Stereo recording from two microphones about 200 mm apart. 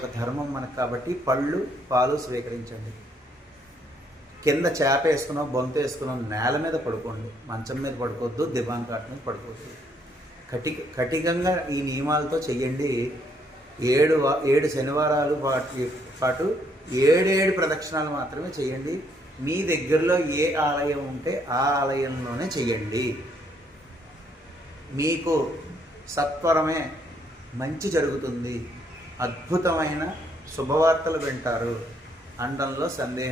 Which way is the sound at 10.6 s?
15° right (ahead or behind).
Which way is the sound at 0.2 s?
15° right (ahead or behind).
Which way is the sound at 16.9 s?
15° right (ahead or behind).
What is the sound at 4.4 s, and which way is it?
A man's voice, 15° right (ahead or behind).